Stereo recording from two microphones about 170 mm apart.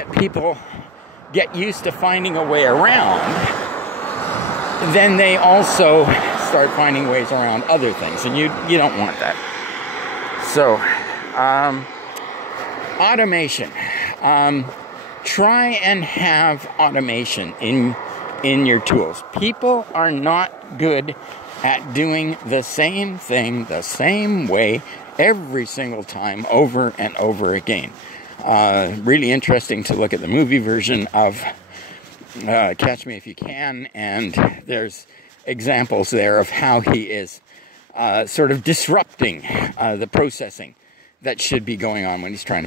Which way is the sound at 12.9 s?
60° left (ahead or behind).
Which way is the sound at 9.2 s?
10° left (ahead or behind).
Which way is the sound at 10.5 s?
20° left (ahead or behind).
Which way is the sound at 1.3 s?
55° left (ahead or behind).